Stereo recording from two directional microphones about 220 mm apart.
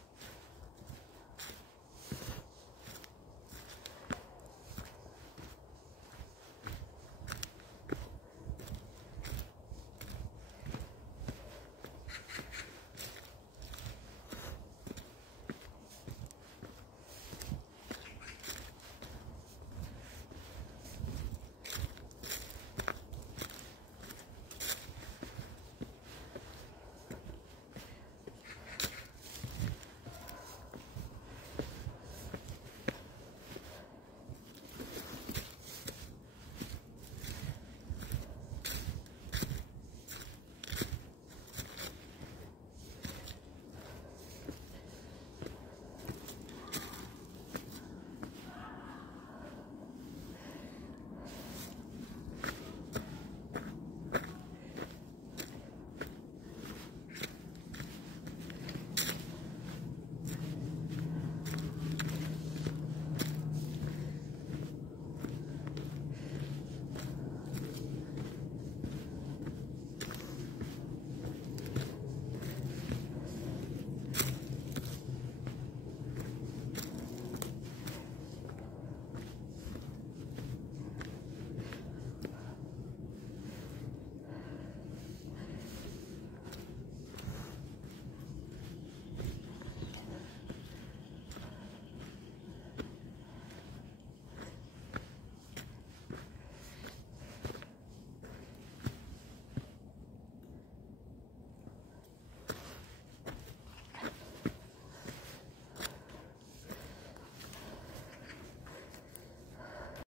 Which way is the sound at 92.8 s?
60° right (ahead or behind).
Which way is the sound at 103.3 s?
55° right (ahead or behind).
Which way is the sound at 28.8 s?
55° right (ahead or behind).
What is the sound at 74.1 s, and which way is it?
Biting, 50° right (ahead or behind).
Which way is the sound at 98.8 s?
55° right (ahead or behind).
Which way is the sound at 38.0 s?
55° right (ahead or behind).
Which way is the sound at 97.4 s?
55° right (ahead or behind).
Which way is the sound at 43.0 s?
55° right (ahead or behind).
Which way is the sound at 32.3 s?
55° right (ahead or behind).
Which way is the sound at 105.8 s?
55° right (ahead or behind).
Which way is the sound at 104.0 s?
55° right (ahead or behind).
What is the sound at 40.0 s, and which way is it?
Biting, 55° right (ahead or behind).